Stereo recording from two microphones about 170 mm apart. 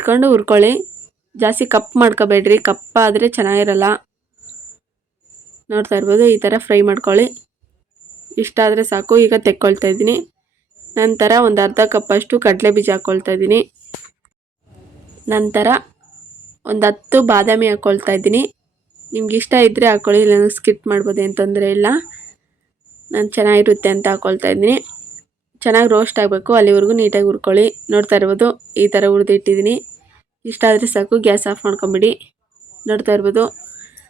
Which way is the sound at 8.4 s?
15° right (ahead or behind).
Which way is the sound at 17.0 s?
15° right (ahead or behind).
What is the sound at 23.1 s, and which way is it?
Speech, 10° right (ahead or behind).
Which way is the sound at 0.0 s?
10° right (ahead or behind).